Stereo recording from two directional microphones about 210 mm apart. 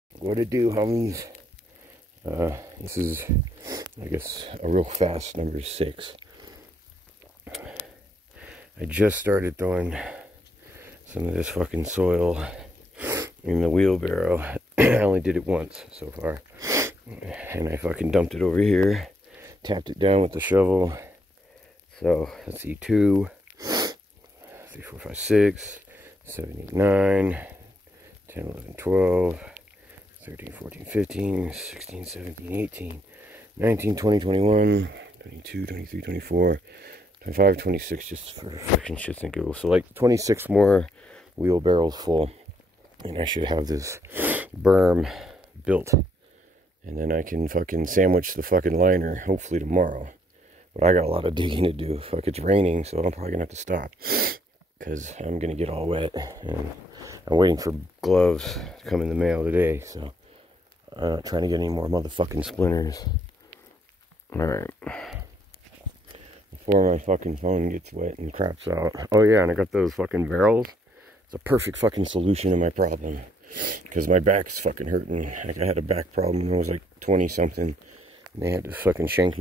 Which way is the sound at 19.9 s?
25° right (ahead or behind).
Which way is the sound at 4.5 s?
30° right (ahead or behind).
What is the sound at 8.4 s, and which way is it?
Speech, 5° right (ahead or behind).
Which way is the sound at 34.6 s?
55° right (ahead or behind).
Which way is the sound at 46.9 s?
40° right (ahead or behind).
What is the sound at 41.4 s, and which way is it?
Speech, 15° right (ahead or behind).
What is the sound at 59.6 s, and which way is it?
Speech, 10° right (ahead or behind).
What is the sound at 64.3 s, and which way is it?
Speech, 15° left (ahead or behind).